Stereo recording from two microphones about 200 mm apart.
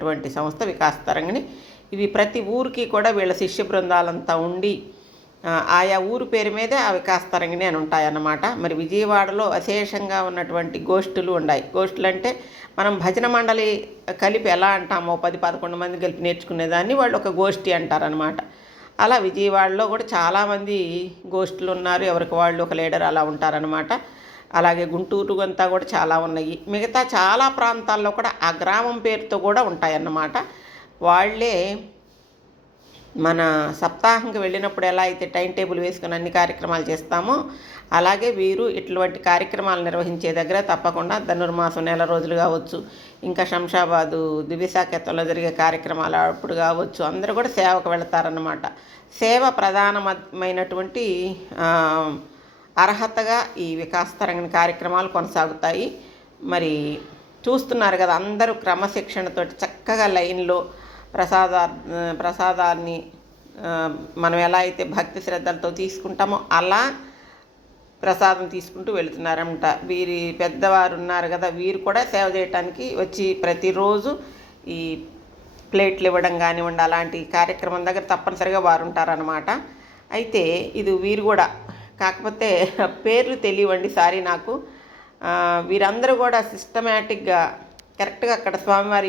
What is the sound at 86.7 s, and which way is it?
A woman's voice, 5° right (ahead or behind).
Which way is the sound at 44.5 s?
Centre (ahead or behind).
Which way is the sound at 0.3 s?
5° right (ahead or behind).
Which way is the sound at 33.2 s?
5° right (ahead or behind).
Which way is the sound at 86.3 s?
20° right (ahead or behind).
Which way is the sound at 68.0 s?
Centre (ahead or behind).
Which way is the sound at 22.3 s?
5° right (ahead or behind).